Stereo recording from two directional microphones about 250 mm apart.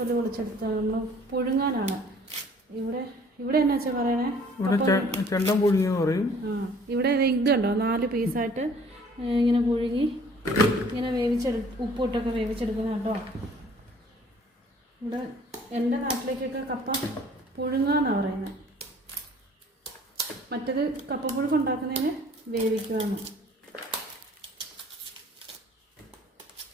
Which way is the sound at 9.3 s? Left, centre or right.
Right.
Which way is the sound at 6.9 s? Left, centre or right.
Right.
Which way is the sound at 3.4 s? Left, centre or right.
Right.